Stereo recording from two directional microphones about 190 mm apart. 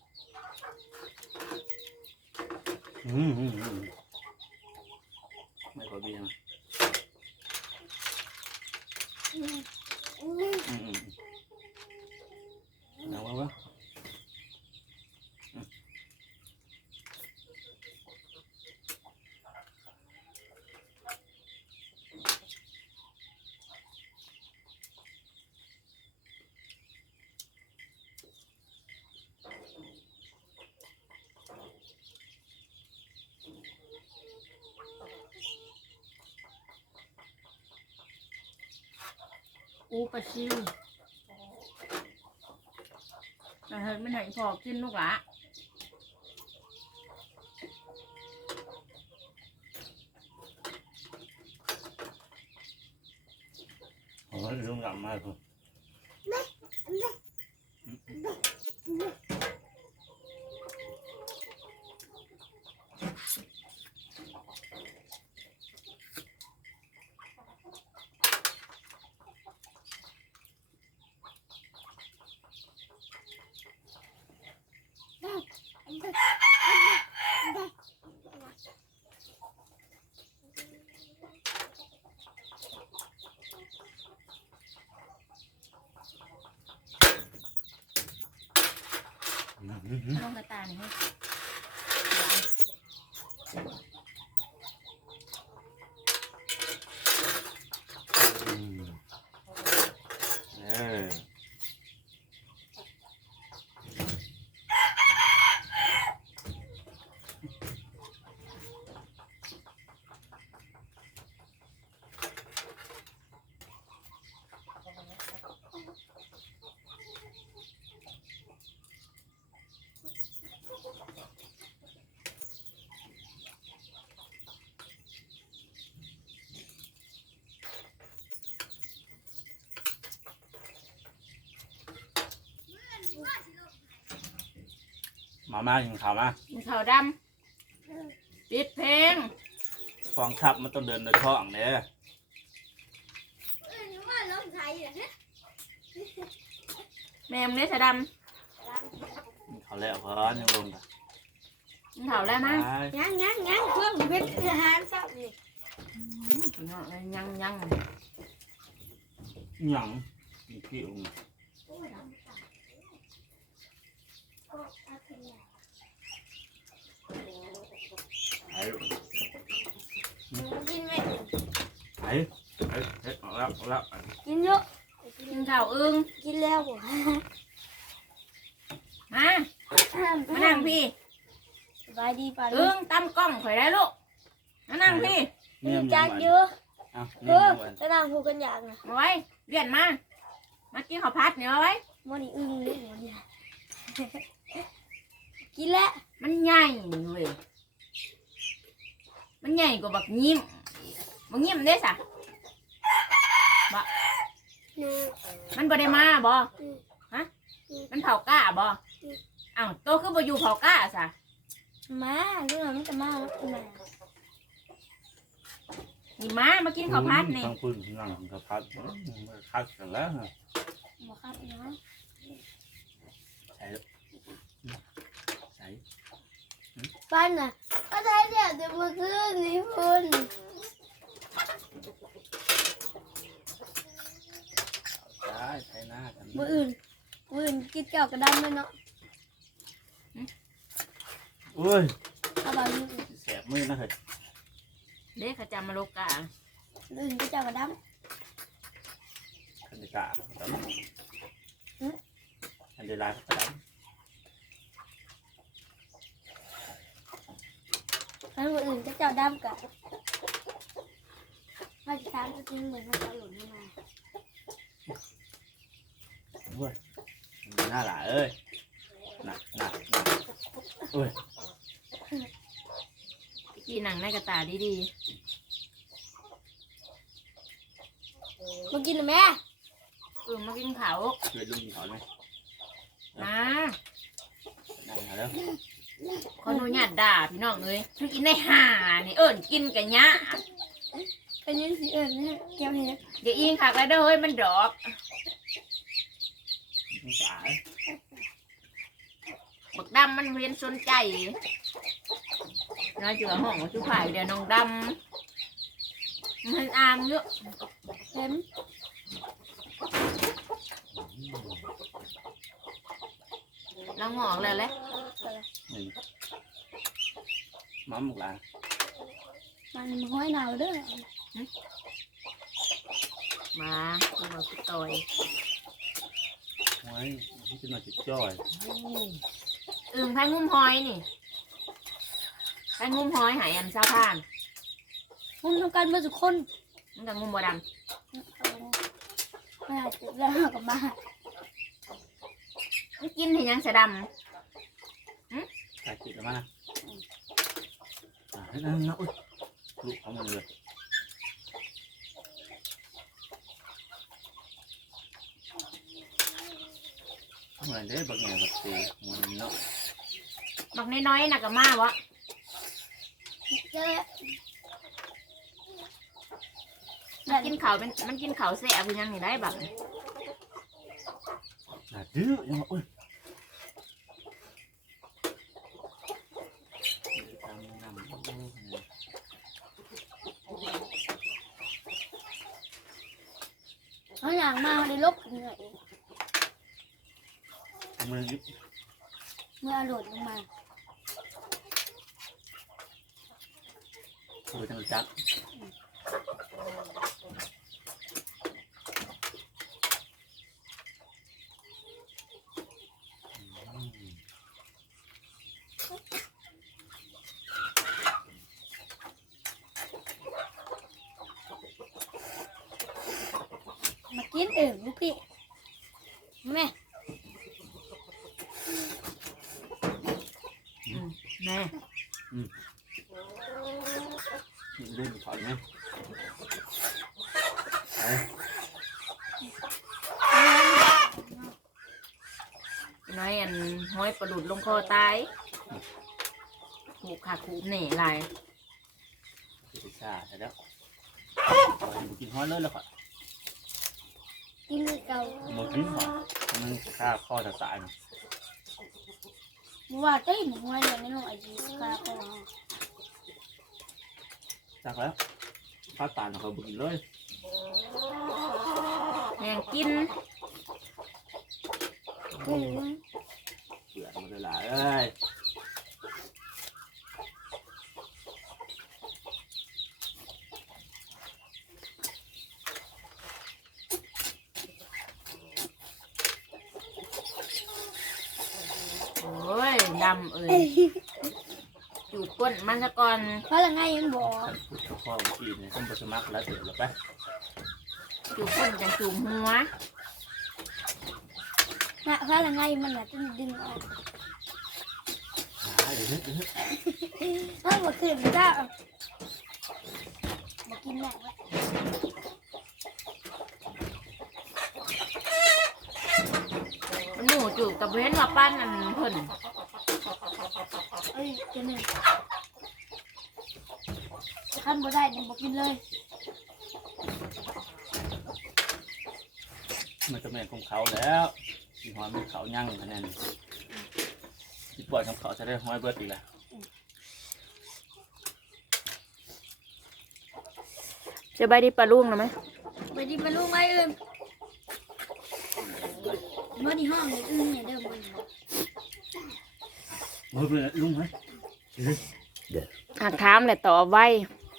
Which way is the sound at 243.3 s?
20° right (ahead or behind).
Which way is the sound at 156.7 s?
10° left (ahead or behind).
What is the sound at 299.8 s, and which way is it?
Speech, 10° left (ahead or behind).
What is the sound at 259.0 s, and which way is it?
Speech, 15° right (ahead or behind).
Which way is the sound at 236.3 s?
20° right (ahead or behind).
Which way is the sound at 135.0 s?
20° right (ahead or behind).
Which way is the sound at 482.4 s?
10° left (ahead or behind).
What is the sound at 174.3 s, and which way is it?
A child's voice, 5° right (ahead or behind).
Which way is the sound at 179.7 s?
20° right (ahead or behind).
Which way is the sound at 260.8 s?
45° left (ahead or behind).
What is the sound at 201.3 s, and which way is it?
Speech, 10° left (ahead or behind).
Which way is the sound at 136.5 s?
15° left (ahead or behind).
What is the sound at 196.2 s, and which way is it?
Speech, 10° left (ahead or behind).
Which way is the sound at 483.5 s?
25° right (ahead or behind).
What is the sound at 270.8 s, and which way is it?
Chicken, 20° right (ahead or behind).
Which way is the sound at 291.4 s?
25° right (ahead or behind).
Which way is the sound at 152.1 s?
10° left (ahead or behind).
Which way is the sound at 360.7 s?
10° left (ahead or behind).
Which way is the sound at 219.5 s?
15° right (ahead or behind).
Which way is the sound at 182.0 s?
25° right (ahead or behind).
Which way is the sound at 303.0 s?
10° left (ahead or behind).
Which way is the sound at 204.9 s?
25° right (ahead or behind).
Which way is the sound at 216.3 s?
10° left (ahead or behind).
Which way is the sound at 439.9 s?
15° right (ahead or behind).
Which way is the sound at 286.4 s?
10° left (ahead or behind).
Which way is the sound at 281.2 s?
25° right (ahead or behind).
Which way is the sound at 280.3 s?
15° left (ahead or behind).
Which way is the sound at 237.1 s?
20° right (ahead or behind).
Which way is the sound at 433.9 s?
10° left (ahead or behind).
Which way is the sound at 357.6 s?
25° right (ahead or behind).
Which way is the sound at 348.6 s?
15° right (ahead or behind).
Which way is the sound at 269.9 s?
Centre (ahead or behind).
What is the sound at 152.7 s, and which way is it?
Speech, 15° right (ahead or behind).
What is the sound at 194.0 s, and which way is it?
Speech, 15° right (ahead or behind).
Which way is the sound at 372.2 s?
20° right (ahead or behind).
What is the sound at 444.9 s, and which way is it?
Speech, 25° right (ahead or behind).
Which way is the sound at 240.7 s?
25° right (ahead or behind).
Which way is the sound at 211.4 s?
25° right (ahead or behind).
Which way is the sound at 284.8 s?
25° right (ahead or behind).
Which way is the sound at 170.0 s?
10° left (ahead or behind).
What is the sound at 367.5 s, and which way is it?
Speech, 5° left (ahead or behind).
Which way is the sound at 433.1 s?
15° left (ahead or behind).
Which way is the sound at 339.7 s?
20° right (ahead or behind).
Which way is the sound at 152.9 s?
30° right (ahead or behind).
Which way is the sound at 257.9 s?
Centre (ahead or behind).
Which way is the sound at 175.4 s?
10° left (ahead or behind).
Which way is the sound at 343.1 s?
10° left (ahead or behind).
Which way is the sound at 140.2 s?
15° right (ahead or behind).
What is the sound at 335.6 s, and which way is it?
Speech, 20° right (ahead or behind).